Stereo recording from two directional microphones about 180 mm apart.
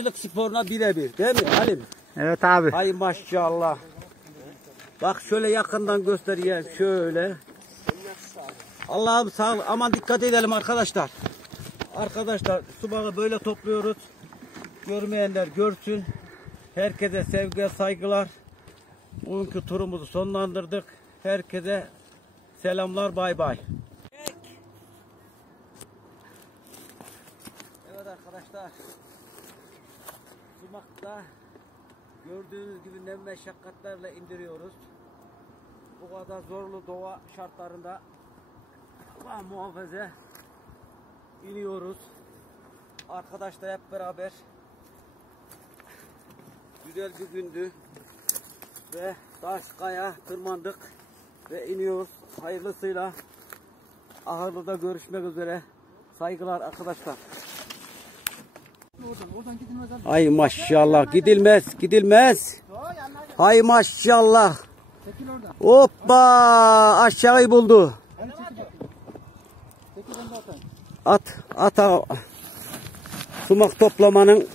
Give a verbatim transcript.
Sporuna birebir değil mi Halim? Evet abi. Hay maşallah. Bak şöyle yakından göstereyim şöyle. Allah'ım sağ ol. Aman dikkat edelim arkadaşlar. Arkadaşlar subağı böyle topluyoruz. Görmeyenler görsün. Herkese sevgi saygılar. Bugünkü turumuzu sonlandırdık. Herkese selamlar, bay bay. Evet arkadaşlar. Sumakta gördüğünüz gibi nem meşakkatlerle indiriyoruz. Bu kadar zorlu doğa şartlarında Allah muhafaza iniyoruz. Arkadaşlar hep beraber güzel bir gündü ve taş kaya tırmandık ve iniyoruz. Hayırlısıyla ahırda görüşmek üzere. Saygılar arkadaşlar. Ay maşallah, gidilmez gidilmez. Hay maşallah. Hoppa, aşağıyı buldu. At at, at. Sumak toplamanın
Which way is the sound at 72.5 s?
10° right (ahead or behind).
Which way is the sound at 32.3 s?
10° left (ahead or behind).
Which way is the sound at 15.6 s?
50° left (ahead or behind).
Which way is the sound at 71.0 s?
15° left (ahead or behind).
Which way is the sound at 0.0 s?
40° left (ahead or behind).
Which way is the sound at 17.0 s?
45° left (ahead or behind).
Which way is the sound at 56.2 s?
10° left (ahead or behind).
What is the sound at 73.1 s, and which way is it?
Speech, 5° left (ahead or behind).